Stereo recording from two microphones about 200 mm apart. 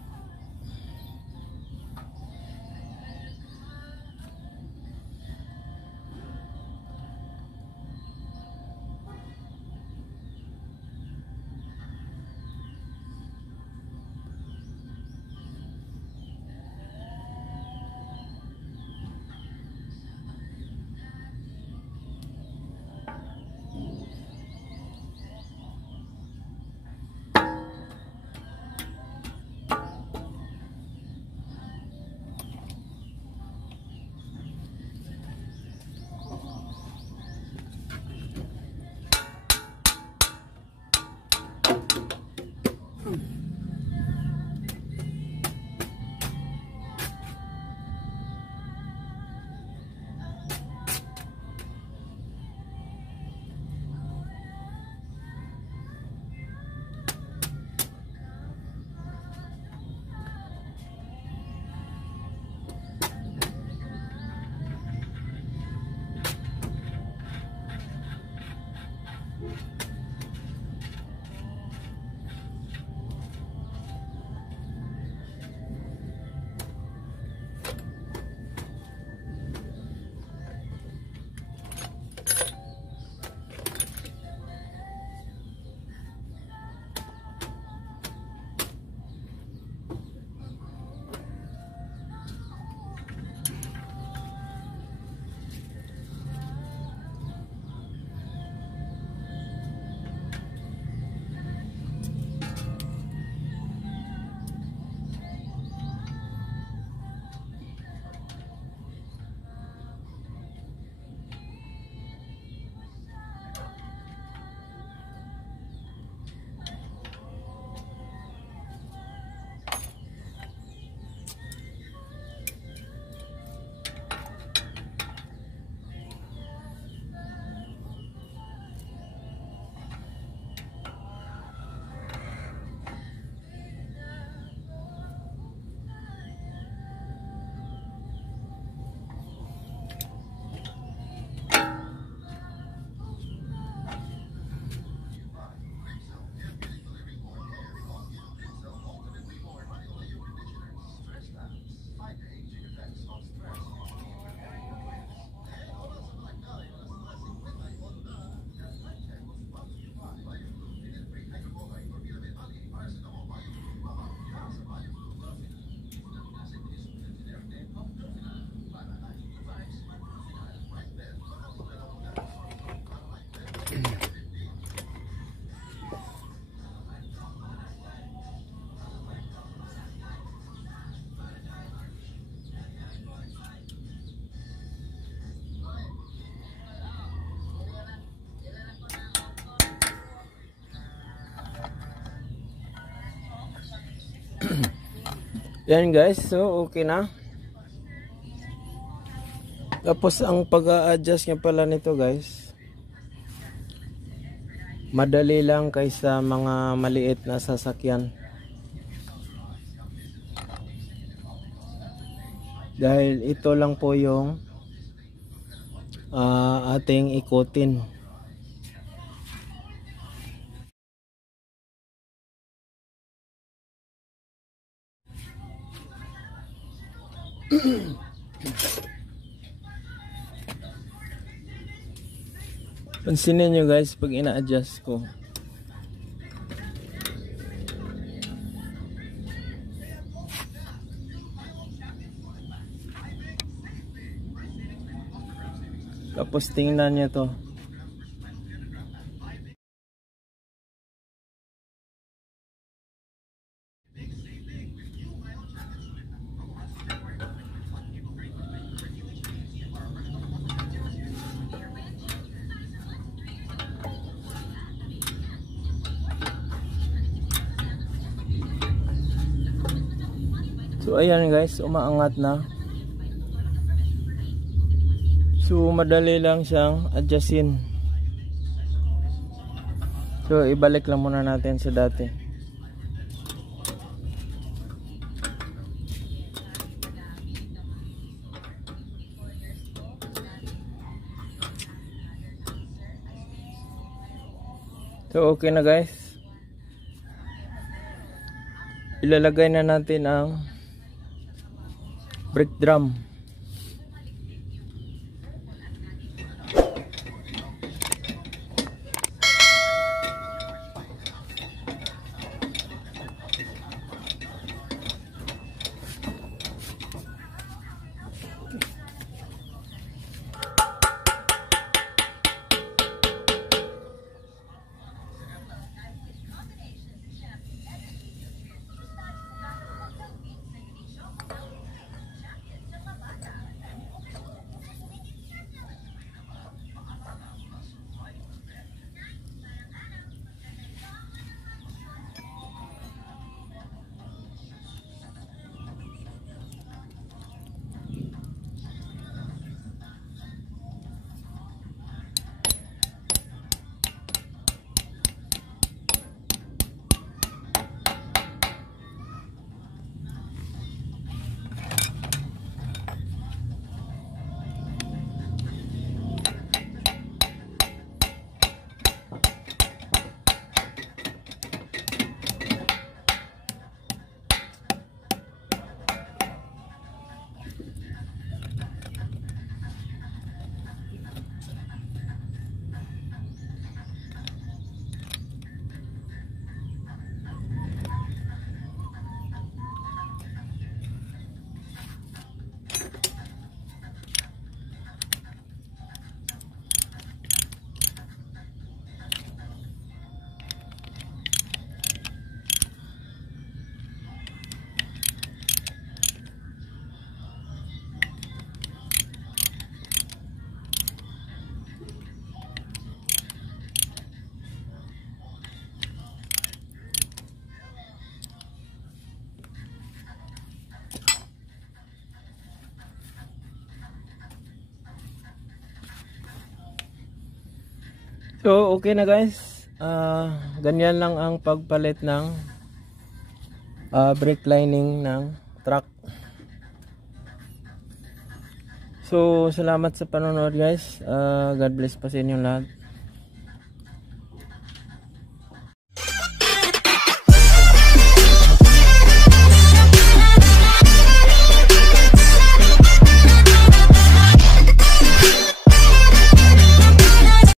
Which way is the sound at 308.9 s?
Centre (ahead or behind).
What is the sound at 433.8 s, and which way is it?
Speech, 25° right (ahead or behind).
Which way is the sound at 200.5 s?
30° left (ahead or behind).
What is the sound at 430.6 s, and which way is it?
Speech, 10° left (ahead or behind).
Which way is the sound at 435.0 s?
15° right (ahead or behind).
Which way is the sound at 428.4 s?
Centre (ahead or behind).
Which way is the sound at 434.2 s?
35° right (ahead or behind).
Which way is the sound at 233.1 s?
15° left (ahead or behind).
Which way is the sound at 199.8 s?
15° left (ahead or behind).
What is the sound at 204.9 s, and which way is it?
A man's voice, 15° left (ahead or behind).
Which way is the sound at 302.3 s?
Centre (ahead or behind).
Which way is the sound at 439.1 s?
5° right (ahead or behind).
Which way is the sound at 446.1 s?
Centre (ahead or behind).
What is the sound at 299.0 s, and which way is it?
Speech, centre (ahead or behind).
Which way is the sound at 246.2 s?
15° right (ahead or behind).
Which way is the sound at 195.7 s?
Centre (ahead or behind).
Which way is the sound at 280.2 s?
20° right (ahead or behind).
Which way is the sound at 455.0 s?
Centre (ahead or behind).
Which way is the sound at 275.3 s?
10° right (ahead or behind).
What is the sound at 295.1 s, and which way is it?
Speech, 10° left (ahead or behind).